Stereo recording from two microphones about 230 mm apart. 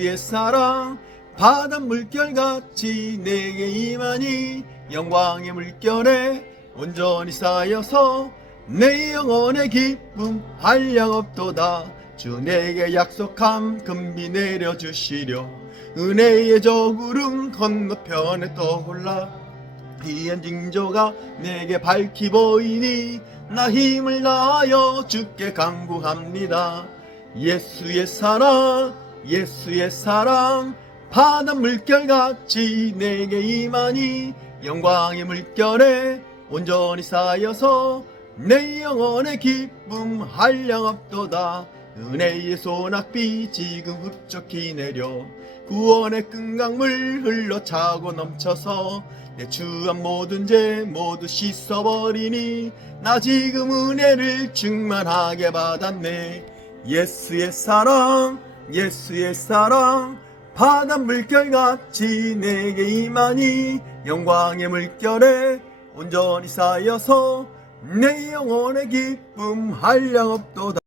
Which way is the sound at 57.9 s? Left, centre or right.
Centre.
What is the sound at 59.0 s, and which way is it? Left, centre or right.
Music, centre.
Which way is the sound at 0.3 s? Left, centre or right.
Centre.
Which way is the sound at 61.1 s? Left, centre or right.
Centre.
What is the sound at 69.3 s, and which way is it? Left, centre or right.
Music, centre.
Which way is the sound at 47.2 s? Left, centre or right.
Centre.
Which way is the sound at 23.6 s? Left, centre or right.
Centre.